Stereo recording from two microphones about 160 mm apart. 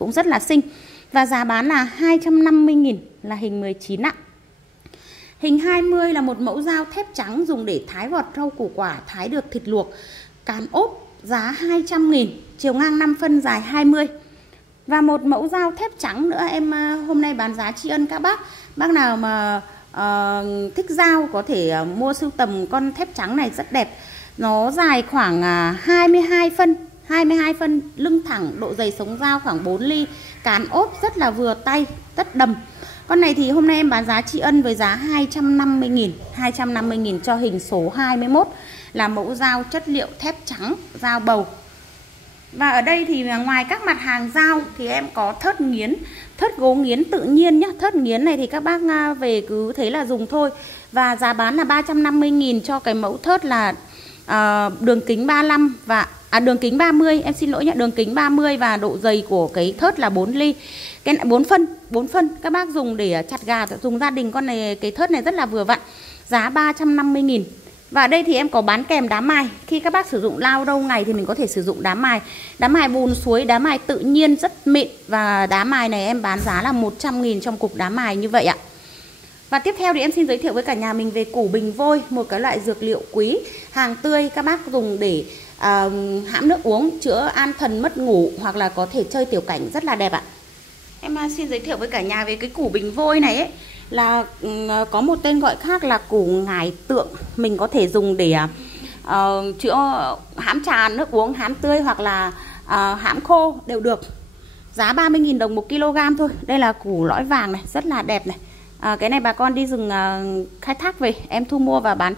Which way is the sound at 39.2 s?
20° right (ahead or behind).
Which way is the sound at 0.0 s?
Centre (ahead or behind).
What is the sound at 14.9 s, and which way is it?
A woman's voice, 15° left (ahead or behind).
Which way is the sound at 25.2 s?
5° left (ahead or behind).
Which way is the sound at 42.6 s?
20° right (ahead or behind).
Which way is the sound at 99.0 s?
Centre (ahead or behind).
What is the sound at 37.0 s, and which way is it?
A woman's voice, 15° left (ahead or behind).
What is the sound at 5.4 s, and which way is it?
A woman's voice, 15° right (ahead or behind).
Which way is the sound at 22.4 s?
15° right (ahead or behind).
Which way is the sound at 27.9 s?
20° right (ahead or behind).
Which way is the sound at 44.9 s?
20° right (ahead or behind).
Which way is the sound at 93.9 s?
40° right (ahead or behind).